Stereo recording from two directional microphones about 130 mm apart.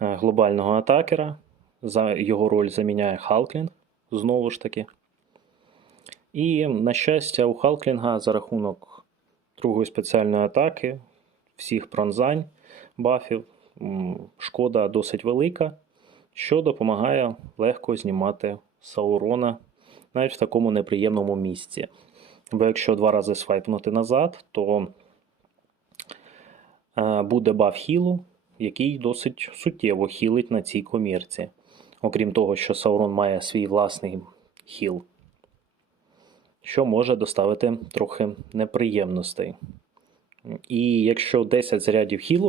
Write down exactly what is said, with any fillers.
глобального атакера. За його роль заміняє Халклінг, знову ж таки. І, на щастя, у Халклінга за рахунок другої спеціальної атаки, всіх пронзань, бафів, шкода досить велика, що допомагає легко знімати Саурона навіть в такому неприємному місці. Бо якщо два рази свайпнути назад, то буде баф хілу, який досить суттєво хілить на цій комірці. Окрім того, що Саурон має свій власний хіл, що може доставити трохи неприємностей. І якщо десять зарядів хілу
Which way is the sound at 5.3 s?
40° right (ahead or behind).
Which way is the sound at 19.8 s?
40° right (ahead or behind).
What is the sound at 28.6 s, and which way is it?
Speech, 55° right (ahead or behind).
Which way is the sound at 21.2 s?
35° right (ahead or behind).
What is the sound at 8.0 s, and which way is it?
Speech, 35° right (ahead or behind).